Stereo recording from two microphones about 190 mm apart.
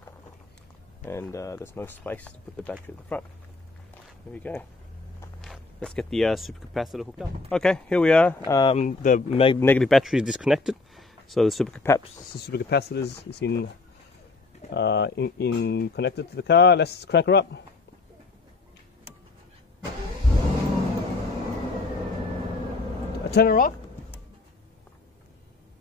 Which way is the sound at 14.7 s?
65° left (ahead or behind).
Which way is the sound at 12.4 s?
55° left (ahead or behind).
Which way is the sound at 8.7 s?
45° left (ahead or behind).